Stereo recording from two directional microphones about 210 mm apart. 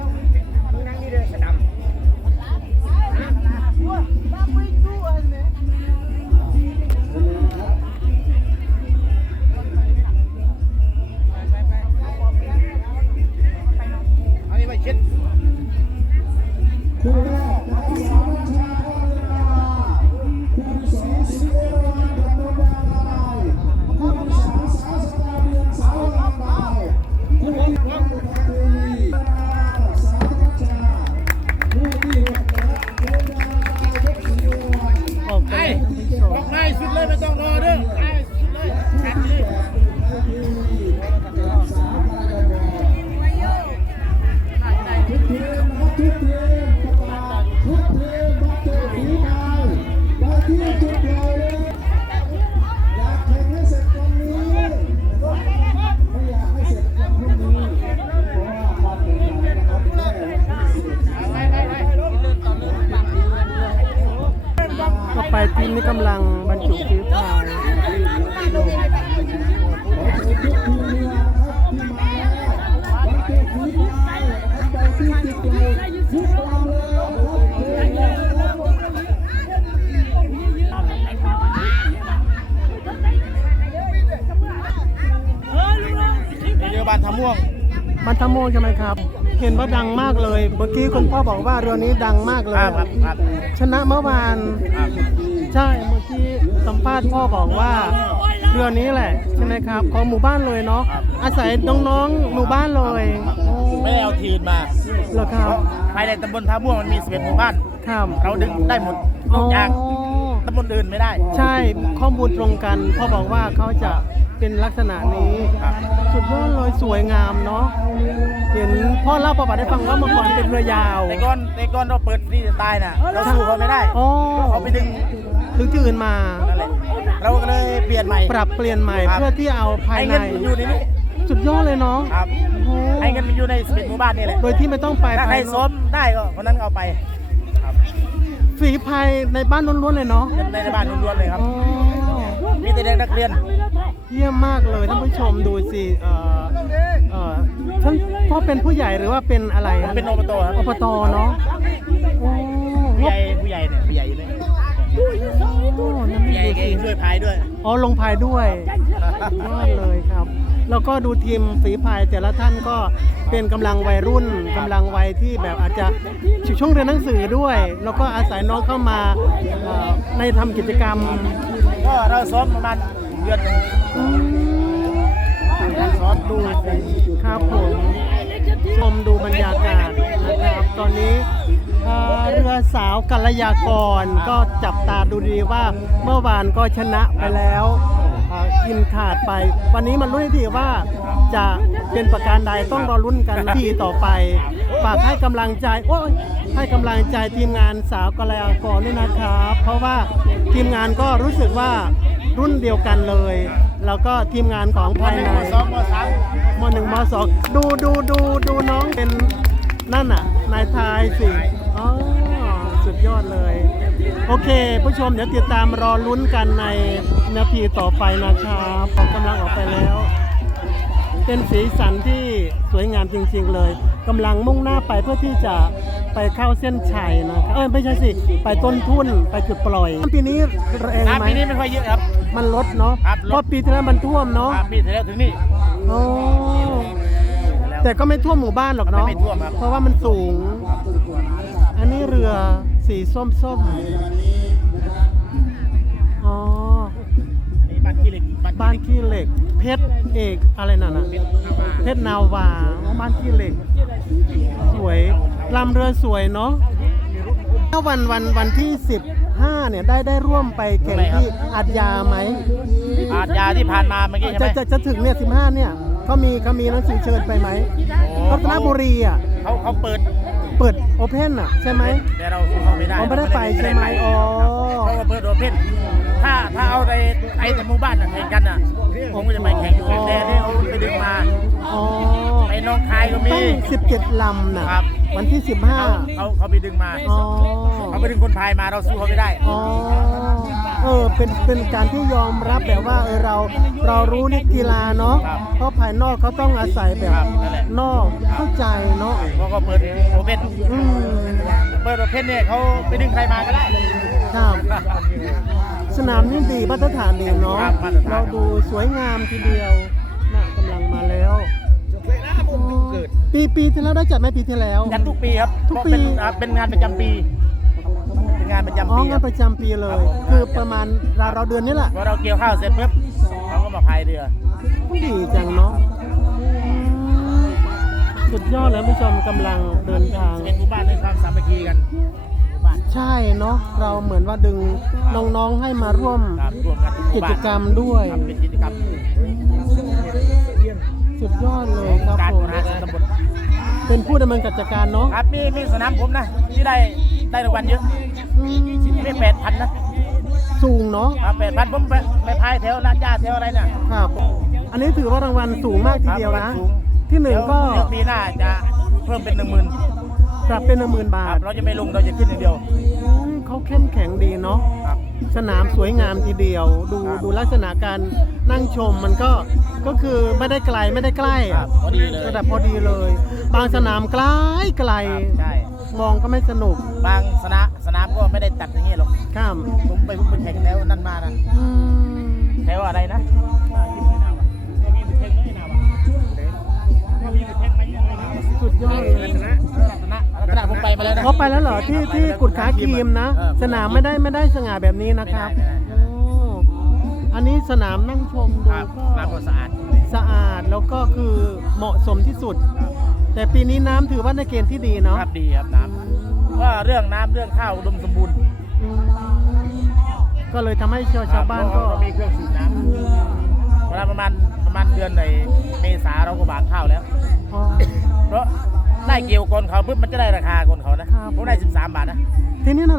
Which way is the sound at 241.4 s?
5° right (ahead or behind).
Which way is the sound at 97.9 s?
40° right (ahead or behind).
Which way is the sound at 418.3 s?
10° right (ahead or behind).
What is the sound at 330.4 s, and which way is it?
Music, 40° right (ahead or behind).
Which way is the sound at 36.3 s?
50° right (ahead or behind).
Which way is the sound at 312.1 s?
50° right (ahead or behind).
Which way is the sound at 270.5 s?
15° right (ahead or behind).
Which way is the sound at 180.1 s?
50° right (ahead or behind).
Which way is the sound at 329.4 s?
10° left (ahead or behind).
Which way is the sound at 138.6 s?
Centre (ahead or behind).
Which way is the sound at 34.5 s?
55° right (ahead or behind).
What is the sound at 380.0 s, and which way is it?
Speech, 15° right (ahead or behind).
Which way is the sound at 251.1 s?
55° right (ahead or behind).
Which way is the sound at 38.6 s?
50° right (ahead or behind).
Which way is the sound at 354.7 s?
10° right (ahead or behind).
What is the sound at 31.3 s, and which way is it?
Music, 60° right (ahead or behind).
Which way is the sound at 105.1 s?
10° right (ahead or behind).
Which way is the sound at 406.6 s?
10° right (ahead or behind).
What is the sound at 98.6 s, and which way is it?
Speech, 5° right (ahead or behind).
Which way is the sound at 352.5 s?
10° right (ahead or behind).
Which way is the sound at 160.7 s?
5° left (ahead or behind).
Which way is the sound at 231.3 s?
Centre (ahead or behind).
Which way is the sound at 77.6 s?
45° right (ahead or behind).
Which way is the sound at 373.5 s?
Centre (ahead or behind).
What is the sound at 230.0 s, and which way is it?
Speech, 15° right (ahead or behind).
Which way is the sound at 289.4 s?
20° right (ahead or behind).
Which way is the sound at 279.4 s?
10° right (ahead or behind).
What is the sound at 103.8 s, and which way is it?
Speech, 25° right (ahead or behind).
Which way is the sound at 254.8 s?
5° right (ahead or behind).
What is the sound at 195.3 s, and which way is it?
Speech, 5° right (ahead or behind).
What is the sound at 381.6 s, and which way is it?
Speech, 5° right (ahead or behind).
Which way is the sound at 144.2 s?
Centre (ahead or behind).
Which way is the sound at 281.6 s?
20° right (ahead or behind).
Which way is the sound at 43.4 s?
45° right (ahead or behind).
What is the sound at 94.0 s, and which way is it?
Music, 15° right (ahead or behind).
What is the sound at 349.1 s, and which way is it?
Speech, 10° right (ahead or behind).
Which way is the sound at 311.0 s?
10° right (ahead or behind).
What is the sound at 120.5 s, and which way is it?
Speech, 10° right (ahead or behind).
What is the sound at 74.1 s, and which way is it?
Chatter, 60° right (ahead or behind).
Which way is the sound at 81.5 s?
5° left (ahead or behind).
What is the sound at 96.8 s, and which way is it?
Speech, 5° right (ahead or behind).